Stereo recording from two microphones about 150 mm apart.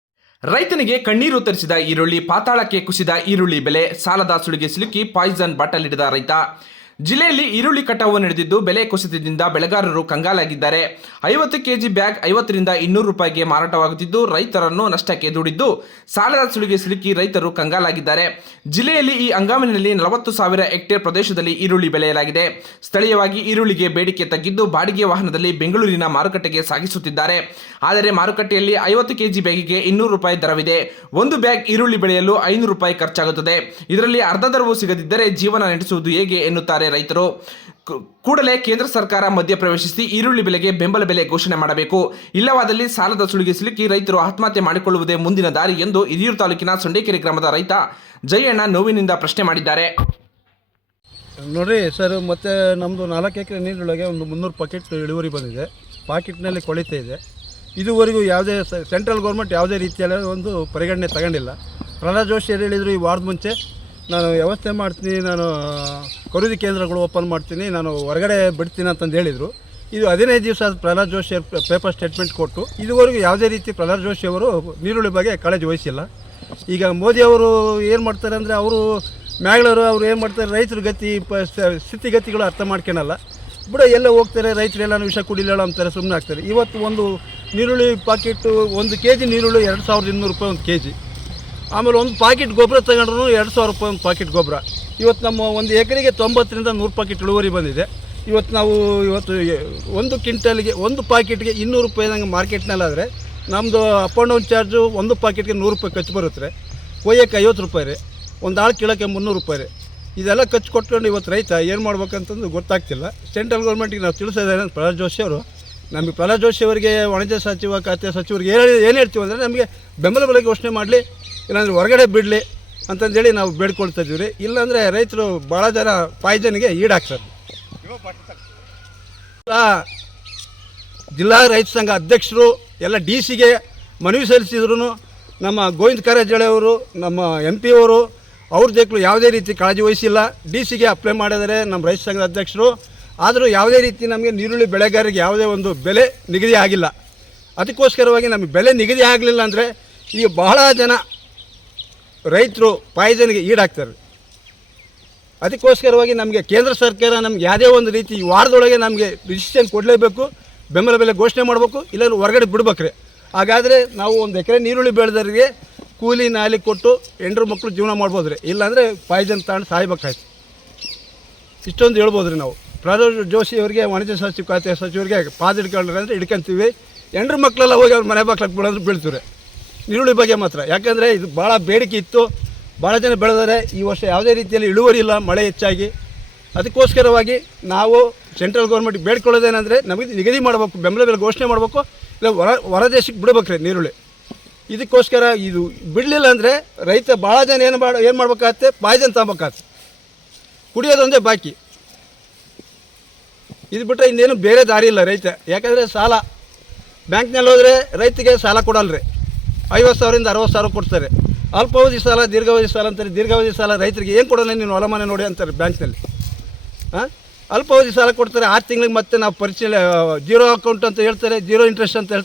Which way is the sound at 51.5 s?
5° right (ahead or behind).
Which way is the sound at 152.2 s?
5° right (ahead or behind).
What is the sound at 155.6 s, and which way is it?
Speech, 10° right (ahead or behind).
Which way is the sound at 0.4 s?
15° left (ahead or behind).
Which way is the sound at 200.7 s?
Centre (ahead or behind).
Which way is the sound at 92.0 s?
5° right (ahead or behind).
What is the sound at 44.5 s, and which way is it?
Speech, 25° left (ahead or behind).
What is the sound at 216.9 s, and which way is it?
Speech, 5° right (ahead or behind).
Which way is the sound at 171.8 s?
5° right (ahead or behind).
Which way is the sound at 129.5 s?
10° right (ahead or behind).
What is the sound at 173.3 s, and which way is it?
Speech, 10° right (ahead or behind).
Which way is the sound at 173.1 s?
5° left (ahead or behind).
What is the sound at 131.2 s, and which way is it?
Speech, 10° right (ahead or behind).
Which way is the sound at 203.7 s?
5° right (ahead or behind).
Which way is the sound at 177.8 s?
5° right (ahead or behind).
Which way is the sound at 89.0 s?
10° right (ahead or behind).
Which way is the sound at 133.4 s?
5° right (ahead or behind).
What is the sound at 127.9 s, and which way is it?
Speech, 55° right (ahead or behind).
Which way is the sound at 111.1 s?
5° right (ahead or behind).